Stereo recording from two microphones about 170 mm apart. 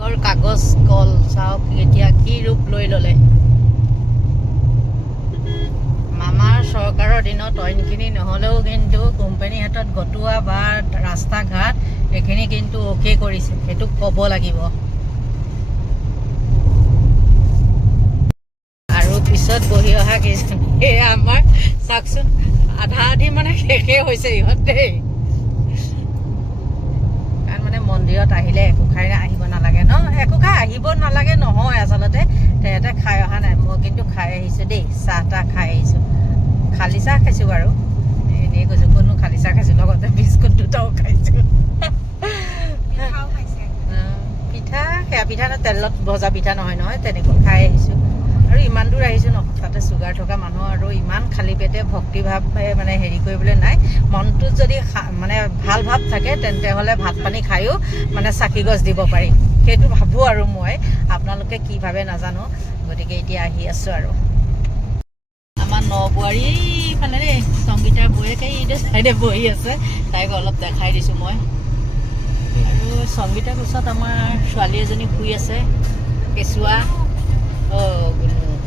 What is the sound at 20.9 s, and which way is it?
Vehicle, 50° right (ahead or behind).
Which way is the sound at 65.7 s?
35° right (ahead or behind).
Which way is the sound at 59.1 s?
10° right (ahead or behind).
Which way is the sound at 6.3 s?
5° right (ahead or behind).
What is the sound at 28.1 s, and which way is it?
Speech, 10° right (ahead or behind).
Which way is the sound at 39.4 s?
10° right (ahead or behind).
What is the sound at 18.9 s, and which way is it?
Music, 25° right (ahead or behind).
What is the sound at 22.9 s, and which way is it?
Speech, 50° right (ahead or behind).